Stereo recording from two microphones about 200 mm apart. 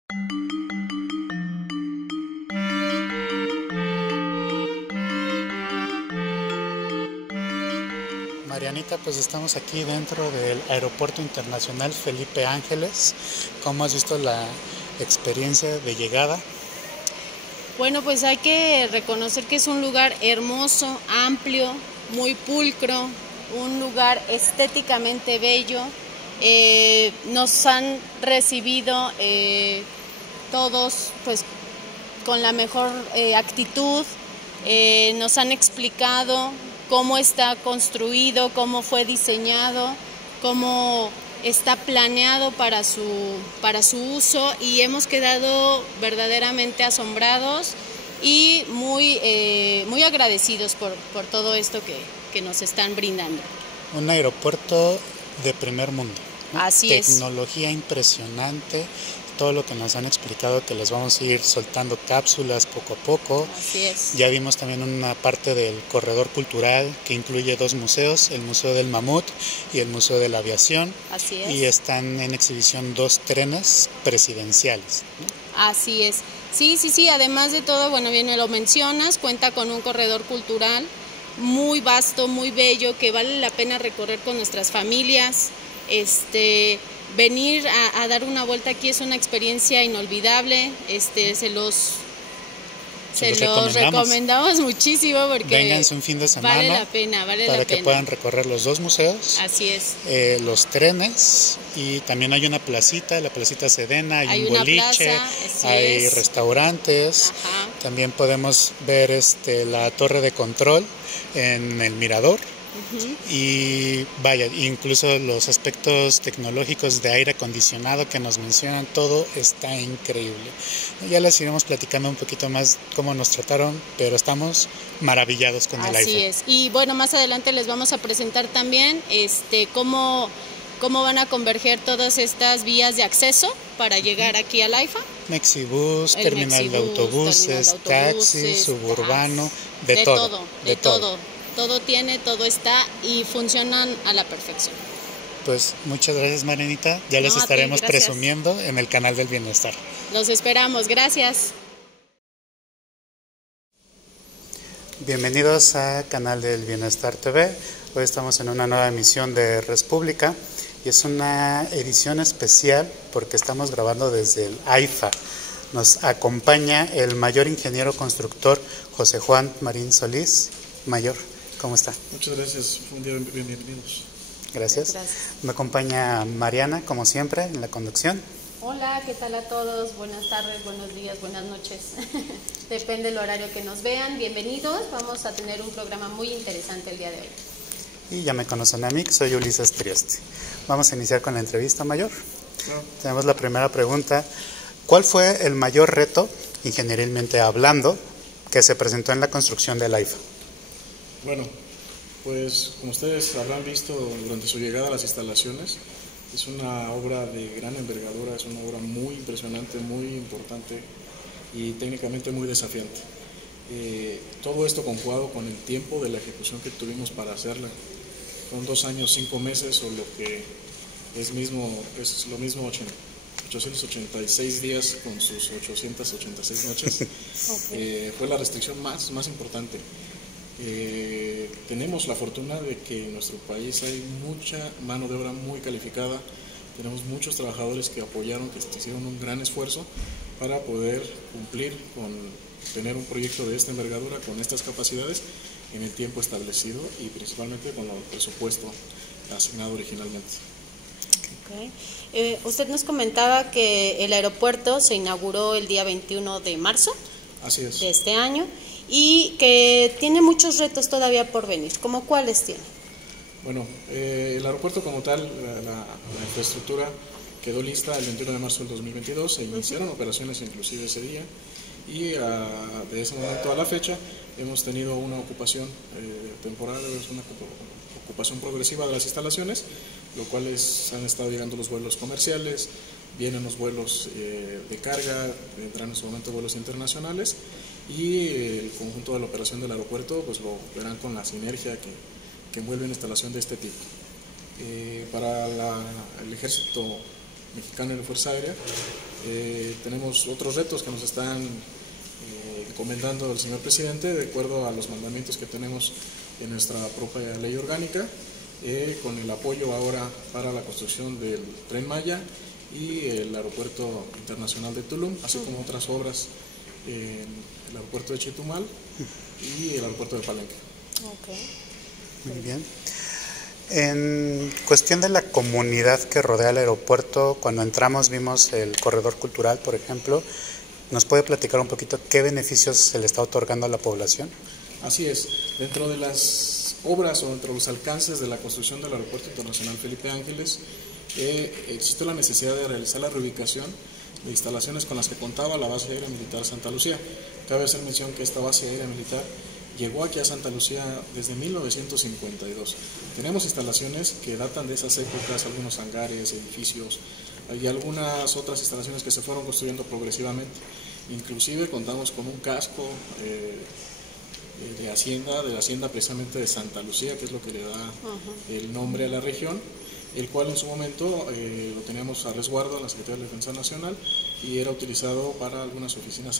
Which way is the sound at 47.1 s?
30° left (ahead or behind).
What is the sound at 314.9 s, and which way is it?
A man's voice, 25° right (ahead or behind).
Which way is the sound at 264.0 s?
25° right (ahead or behind).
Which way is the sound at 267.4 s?
30° right (ahead or behind).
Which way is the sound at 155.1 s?
20° left (ahead or behind).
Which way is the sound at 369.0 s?
25° right (ahead or behind).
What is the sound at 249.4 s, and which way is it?
Speech, 25° right (ahead or behind).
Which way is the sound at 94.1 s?
25° left (ahead or behind).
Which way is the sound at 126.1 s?
20° left (ahead or behind).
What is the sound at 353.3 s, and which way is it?
A man's voice, 25° right (ahead or behind).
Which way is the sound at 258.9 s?
10° right (ahead or behind).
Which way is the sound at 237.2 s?
25° right (ahead or behind).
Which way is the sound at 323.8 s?
15° left (ahead or behind).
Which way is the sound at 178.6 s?
25° right (ahead or behind).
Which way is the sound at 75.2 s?
15° left (ahead or behind).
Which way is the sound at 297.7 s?
25° right (ahead or behind).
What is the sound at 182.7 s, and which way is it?
A woman's voice, 15° right (ahead or behind).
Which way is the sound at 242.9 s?
25° right (ahead or behind).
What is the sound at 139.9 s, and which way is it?
Speech, 25° left (ahead or behind).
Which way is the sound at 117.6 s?
40° left (ahead or behind).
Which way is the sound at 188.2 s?
15° left (ahead or behind).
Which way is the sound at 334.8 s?
25° right (ahead or behind).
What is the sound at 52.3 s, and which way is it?
Speech, 30° left (ahead or behind).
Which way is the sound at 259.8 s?
10° right (ahead or behind).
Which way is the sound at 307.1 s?
20° right (ahead or behind).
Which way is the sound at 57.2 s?
30° left (ahead or behind).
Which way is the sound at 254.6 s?
5° right (ahead or behind).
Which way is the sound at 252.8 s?
10° right (ahead or behind).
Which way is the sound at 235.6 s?
25° right (ahead or behind).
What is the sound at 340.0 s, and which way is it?
A man's voice, 25° right (ahead or behind).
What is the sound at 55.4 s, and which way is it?
Speech, 30° left (ahead or behind).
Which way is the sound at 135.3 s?
35° left (ahead or behind).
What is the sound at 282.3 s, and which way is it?
Speech, 25° right (ahead or behind).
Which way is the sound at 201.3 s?
40° right (ahead or behind).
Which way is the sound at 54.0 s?
30° left (ahead or behind).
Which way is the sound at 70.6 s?
35° left (ahead or behind).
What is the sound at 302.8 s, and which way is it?
Speech, 20° right (ahead or behind).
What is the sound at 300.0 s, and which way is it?
Speech, 20° right (ahead or behind).